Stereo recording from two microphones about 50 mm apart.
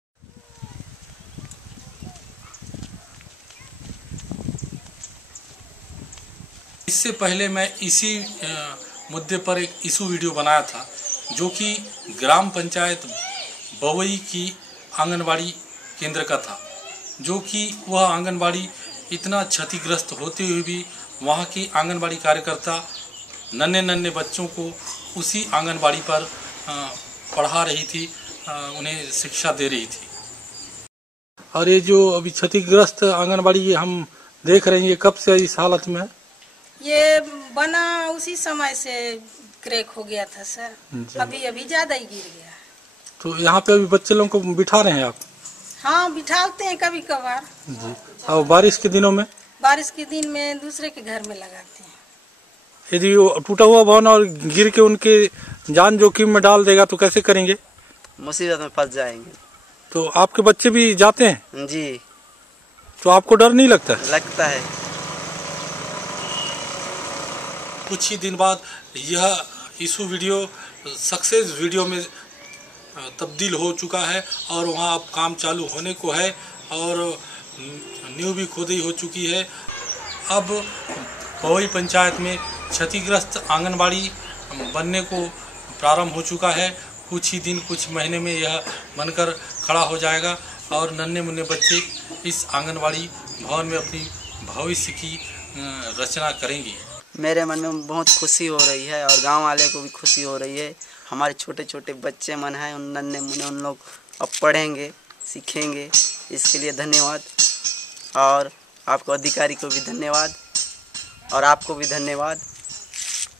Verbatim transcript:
इससे पहले मैं इसी मुद्दे पर एक इशू वीडियो बनाया था, जो कि ग्राम पंचायत बवई की आंगनबाड़ी केंद्र का था, जो कि वह आंगनबाड़ी इतना क्षतिग्रस्त होते हुए भी वहाँ की आंगनबाड़ी कार्यकर्ता नन्हे नन्हे बच्चों को उसी आंगनबाड़ी पर पढ़ा रही थी, उन्हें शिक्षा दे रही थी। और ये जो अभी क्षतिग्रस्त आंगनबाड़ी ये हम देख रहे हैं, ये कब से इस हालत में? ये बना उसी समय से क्रैक हो गया था सर, अभी अभी ज्यादा ही गिर गया। तो यहाँ पे अभी बच्चे लोगों को बिठा रहे हैं आप? हाँ, बिठाते हैं कभी कभार जी। और बारिश के दिनों में? बारिश के दिन में दूसरे के घर में लगाते हैं। यदि टूटा हुआ भवन और गिर के उनके जान जोखिम में डाल देगा तो कैसे करेंगे? मुसीबत में फंस जाएंगे। तो आपके बच्चे भी जाते हैं? जी। तो आपको डर नहीं लगता? लगता है। कुछ ही दिन बाद यह इशू वीडियो सक्सेस वीडियो में तब्दील हो चुका है और वहाँ अब काम चालू होने को है और नींव भी खोदी हो चुकी है। अब बवई पंचायत में क्षतिग्रस्त आंगनबाड़ी बनने को प्रारंभ हो चुका है। कुछ ही दिन कुछ महीने में यह बनकर खड़ा हो जाएगा और नन्हे मुन्ने बच्चे इस आंगनबाड़ी भवन में अपनी भविष्य की रचना करेंगे। मेरे मन में बहुत खुशी हो रही है और गांव वाले को भी खुशी हो रही है। हमारे छोटे छोटे बच्चे मन हैं, उन नन्हे मुन्ने उन लोग अब पढ़ेंगे, सीखेंगे। इसके लिए धन्यवाद और आपको अधिकारी को भी धन्यवाद और आपको भी धन्यवाद।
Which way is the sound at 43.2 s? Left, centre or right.
Right.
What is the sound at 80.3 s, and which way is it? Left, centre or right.
A man's voice, centre.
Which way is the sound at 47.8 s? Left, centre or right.
Right.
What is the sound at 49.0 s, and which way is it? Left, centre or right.
Speech, right.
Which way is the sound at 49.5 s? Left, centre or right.
Centre.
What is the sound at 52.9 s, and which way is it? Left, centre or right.
Speech, right.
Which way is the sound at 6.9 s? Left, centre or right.
Centre.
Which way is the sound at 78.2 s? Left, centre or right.
Centre.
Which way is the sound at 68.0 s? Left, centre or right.
Centre.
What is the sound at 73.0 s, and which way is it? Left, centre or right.
A man's voice, centre.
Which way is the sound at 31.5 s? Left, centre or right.
Right.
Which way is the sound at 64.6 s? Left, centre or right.
Left.